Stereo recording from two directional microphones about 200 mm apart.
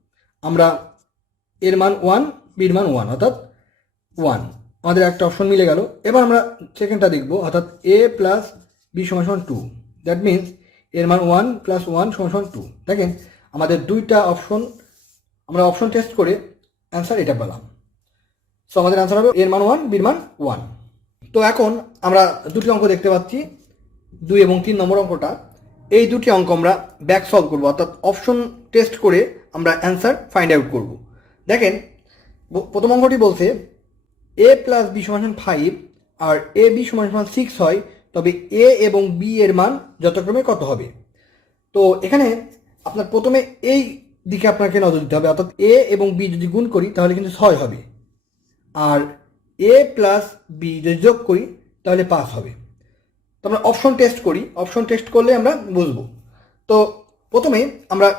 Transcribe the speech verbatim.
আমরা এর মান ওয়ান, বির মান ওয়ান, অর্থাৎ ওয়ান, আমাদের একটা অপশন মিলে গেল। এবার আমরা সেকেন্ডটা দেখব, অর্থাৎ এ প্লাস বি সমান সমান টু, দ্যাট মিনস এর মান ওয়ান প্লাস ওয়ান সমান সমান টু। দেখেন আমাদের দুইটা অপশন, আমরা অপশন টেস্ট করে অ্যান্সার এটা পেলাম। সো আমাদের অ্যান্সার হবে এর মান ওয়ান, বির মান ওয়ান। তো এখন আমরা দুটি অঙ্ক দেখতে পাচ্ছি, দুই এবং তিন নম্বর অঙ্কটা। এই দুটি অঙ্ক আমরা ব্যাক সলভ করবো, অর্থাৎ অপশন টেস্ট করে আমরা অ্যান্সার ফাইন্ড আউট করব। দেখেন প্রথম অঙ্কটি বলছে এ প্লাস বি সমান সমান ফাইভ আর এ বি সমান সমান সিক্স হয়, তবে এ এবং বি এর মান যথাক্রমে কত হবে। তো এখানে আপনার প্রথমে এই দিকে আপনাকে নজর দিতে হবে, অর্থাৎ এ এবং বি যদি গুণ করি তাহলে কিন্তু ছয় হবে, আর এ প্লাস বি যদি যোগ করি তাহলে পাঁচ হবে। তো আমরা অপশন টেস্ট করি, অপশন টেস্ট করলে আমরা বুঝবো। তো প্রথমে আমরা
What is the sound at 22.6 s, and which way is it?
Speech, 30° left (ahead or behind).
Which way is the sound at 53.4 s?
20° left (ahead or behind).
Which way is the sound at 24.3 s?
35° left (ahead or behind).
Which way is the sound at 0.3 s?
25° left (ahead or behind).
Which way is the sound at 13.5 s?
25° left (ahead or behind).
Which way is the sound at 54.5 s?
Centre (ahead or behind).